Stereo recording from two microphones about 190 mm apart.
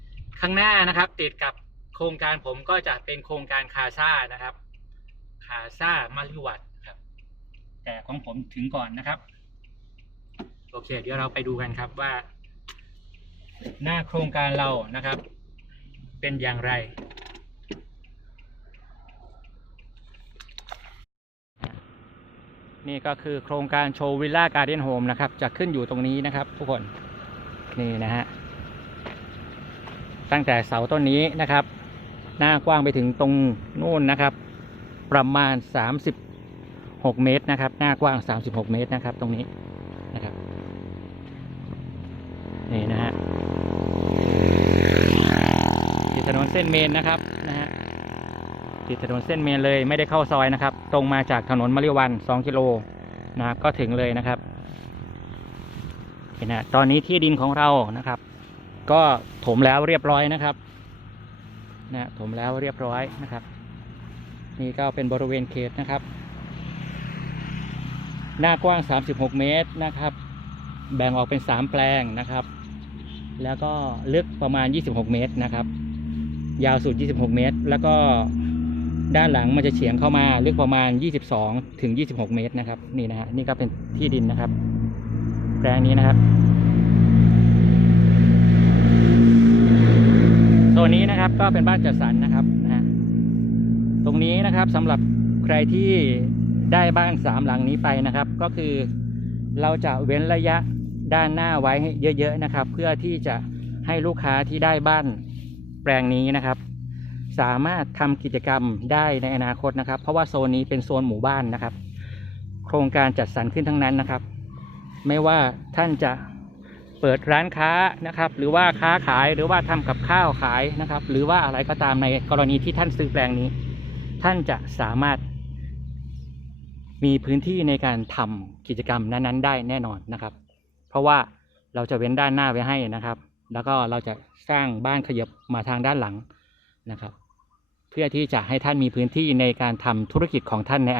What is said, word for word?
ข้างหน้านะครับติดกับโครงการผมก็จะเป็นโครงการคาซ่านะครับคาซ่ามาริวัตครับแต่ของผมถึงก่อนนะครับโอเคเดี๋ยวเราไปดูกันครับว่าหน้าโครงการเรานะครับเป็นอย่างไรนี่ก็คือโครงการโชว์วิลล่าการ์เด้นโฮมนะครับจะขึ้นอยู่ตรงนี้นะครับทุกคนนี่นะฮะตั้งแต่เสาต้นนี้นะครับหน้ากว้างไปถึงตรงนู่นนะครับประมาณสามสิบหกเมตรนะครับหน้ากว้างสามสิบหกเมตรนะครับตรงนี้นะครับนี่นะฮะติดถนนเส้นเมนนะครับนะฮะติดถนนเส้นเมนเลยไม่ได้เข้าซอยนะครับตรงมาจากถนนมะลิวันสองกิโลนะครับก็ถึงเลยนะครับเห็นนะตอนนี้ที่ดินของเรานะครับก็ถมแล้วเรียบร้อยนะครับนะถมแล้วเรียบร้อยนะครับนี่ก็เป็นบริเวณเขตนะครับหน้ากว้างสามสิบหกเมตรนะครับแบ่งออกเป็นสามแปลงนะครับแล้วก็ลึกประมาณยี่สิบหกเมตรนะครับยาวสุดยี่สิบหกเมตรแล้วก็ด้านหลังมันจะเฉียงเข้ามาลึกประมาณยี่สิบสองถึงยี่สิบหกเมตรนะครับนี่นะฮะนี่ก็เป็นที่ดินนะครับแปลงนี้นะครับโซนนี้นะครับก็เป็นบ้านจัดสรรนะครับนะฮะตรงนี้นะครับสำหรับใครที่ได้บ้านสามหลังนี้ไปนะครับก็คือเราจะเว้นระยะด้านหน้าไว้เยอะๆนะครับเพื่อที่จะให้ลูกค้าที่ได้บ้านแปลงนี้นะครับสามารถทำกิจกรรมได้ในอนาคตนะครับเพราะว่าโซนนี้เป็นโซนหมู่บ้านนะครับโครงการจัดสรรขึ้นทั้งนั้นนะครับไม่ว่าท่านจะเปิดร้านค้านะครับหรือว่าค้าขายหรือว่าทำกับข้าวขายนะครับหรือว่าอะไรก็ตามในกรณีที่ท่านซื้อแปลงนี้ท่านจะสามารถมีพื้นที่ในการทำกิจกรรมนั้นๆได้แน่นอนนะครับเพราะว่าเราจะเว้นด้านหน้าไว้ให้นะครับแล้วก็เราจะสร้างบ้านขยับมาทางด้านหลังนะครับเพื่อที่จะให้ท่านมีพื้นที่ในการทำธุรกิจของท่านใน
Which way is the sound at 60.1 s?
25° right (ahead or behind).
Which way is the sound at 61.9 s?
25° right (ahead or behind).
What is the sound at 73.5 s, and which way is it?
Speech, 40° right (ahead or behind).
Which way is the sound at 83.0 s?
20° right (ahead or behind).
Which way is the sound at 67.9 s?
25° left (ahead or behind).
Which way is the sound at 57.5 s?
5° left (ahead or behind).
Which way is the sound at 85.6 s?
15° right (ahead or behind).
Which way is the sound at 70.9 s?
30° right (ahead or behind).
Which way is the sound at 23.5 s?
15° right (ahead or behind).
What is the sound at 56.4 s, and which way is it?
Speech, centre (ahead or behind).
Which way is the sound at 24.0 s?
Centre (ahead or behind).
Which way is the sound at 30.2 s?
5° right (ahead or behind).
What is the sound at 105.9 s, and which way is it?
A man's voice, 10° right (ahead or behind).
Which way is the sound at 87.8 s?
65° right (ahead or behind).